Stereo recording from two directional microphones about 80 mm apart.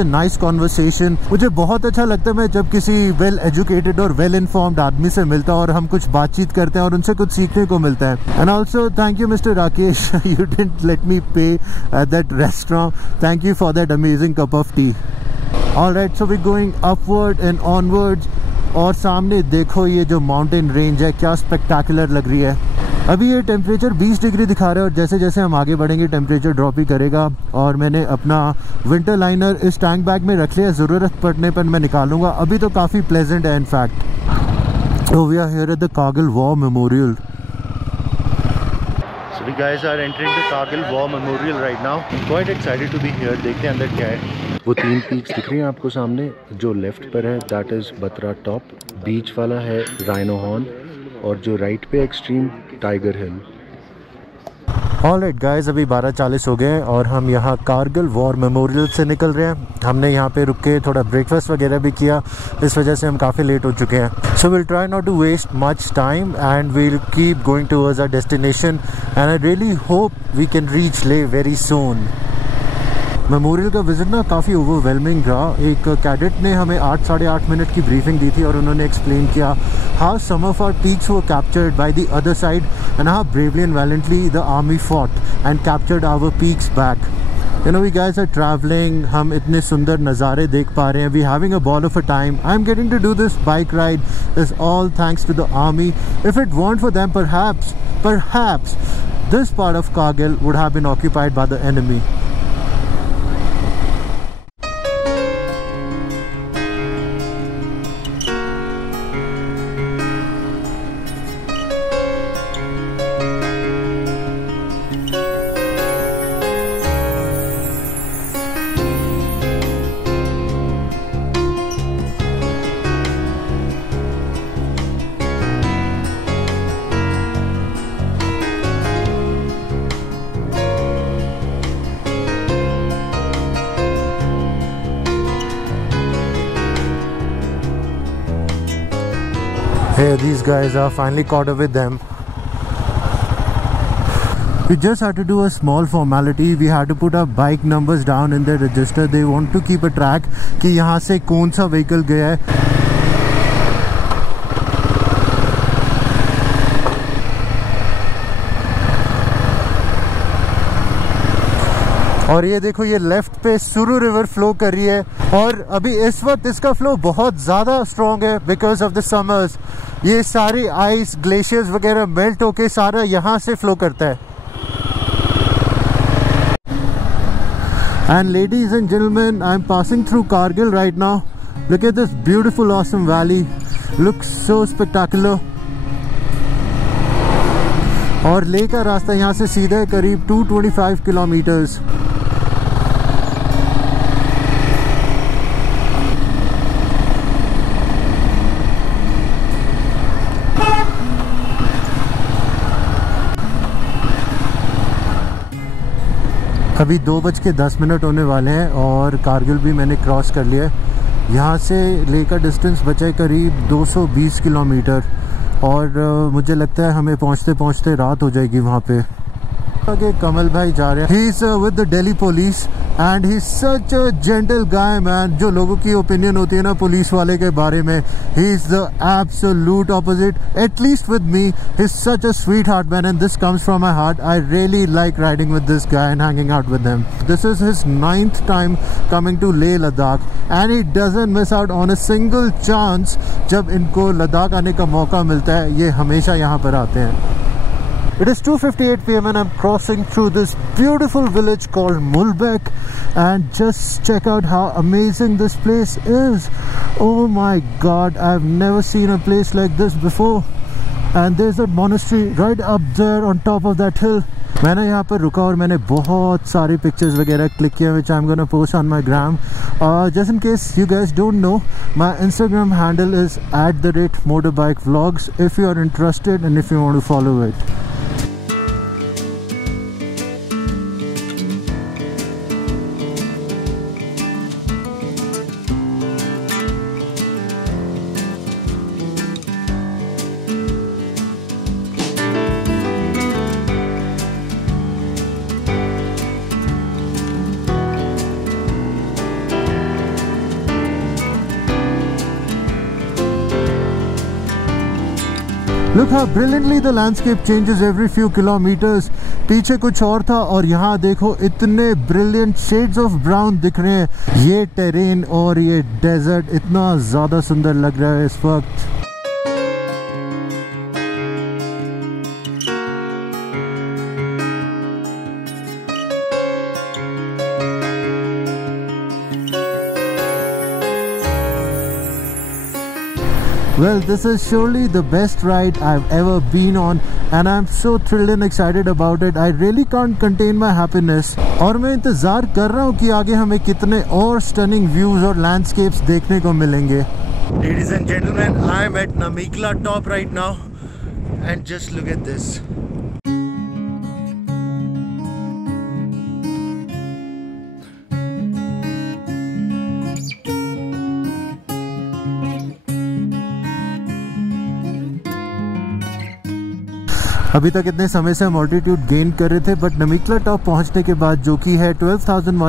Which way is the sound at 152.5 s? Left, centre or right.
Left.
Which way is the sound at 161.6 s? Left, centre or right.
Right.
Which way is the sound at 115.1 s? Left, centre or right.
Centre.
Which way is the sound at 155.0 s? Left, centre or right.
Left.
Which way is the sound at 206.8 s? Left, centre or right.
Right.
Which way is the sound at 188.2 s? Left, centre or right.
Right.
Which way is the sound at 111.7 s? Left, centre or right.
Centre.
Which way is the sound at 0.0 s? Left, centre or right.
Right.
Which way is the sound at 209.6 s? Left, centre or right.
Right.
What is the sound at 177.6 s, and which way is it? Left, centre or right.
Speech, right.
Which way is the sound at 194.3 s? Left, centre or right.
Left.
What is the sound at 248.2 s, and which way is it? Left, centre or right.
Speech, right.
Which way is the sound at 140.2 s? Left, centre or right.
Right.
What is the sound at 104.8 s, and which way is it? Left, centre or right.
Music, centre.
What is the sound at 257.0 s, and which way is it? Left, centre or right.
Speech, right.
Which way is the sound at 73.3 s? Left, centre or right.
Right.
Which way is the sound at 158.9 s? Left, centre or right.
Right.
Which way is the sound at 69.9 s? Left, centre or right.
Right.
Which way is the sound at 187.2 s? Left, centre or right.
Left.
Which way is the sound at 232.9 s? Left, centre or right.
Right.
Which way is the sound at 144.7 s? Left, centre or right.
Right.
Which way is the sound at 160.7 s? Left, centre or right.
Left.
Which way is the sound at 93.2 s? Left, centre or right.
Right.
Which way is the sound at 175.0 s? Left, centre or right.
Right.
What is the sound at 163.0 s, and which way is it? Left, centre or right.
Speech, right.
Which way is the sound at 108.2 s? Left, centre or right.
Centre.